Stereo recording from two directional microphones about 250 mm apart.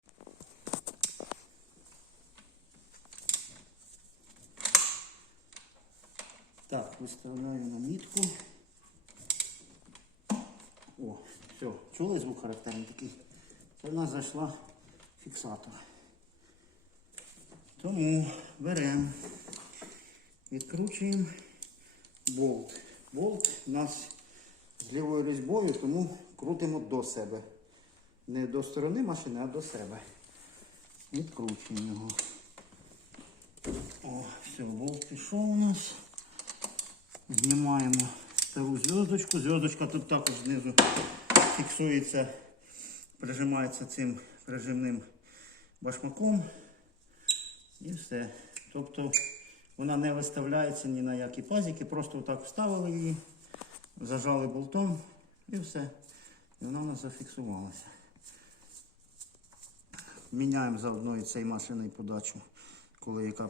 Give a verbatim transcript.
Так, виставляю на мітку. О, все, чули звук характерний такий? Це в нас зайшла фіксатор. Тому беремо, відкручуємо болт. Болт у нас з лівою різьбою, тому крутимо до себе. Не до сторони машини, а до себе. Відкручуємо його. О, все, болт пішов у нас. Знімаємо стару зв'язочку. Зв'язочка тут також знизу фіксується, прижимається цим прижимним башмаком. І все. Тобто вона не виставляється ні на які пазики, просто отак вставили її, зажали болтом і все. І вона у нас зафіксувалася. Міняємо заодно і цей машинний подачу, коли яка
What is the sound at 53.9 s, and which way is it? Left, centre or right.
A man's voice, right.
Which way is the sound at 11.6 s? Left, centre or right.
Right.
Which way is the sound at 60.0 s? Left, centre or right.
Right.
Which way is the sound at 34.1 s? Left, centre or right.
Right.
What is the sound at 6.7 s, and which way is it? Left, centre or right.
Speech, right.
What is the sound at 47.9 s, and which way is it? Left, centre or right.
A man's voice, right.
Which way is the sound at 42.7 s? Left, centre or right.
Right.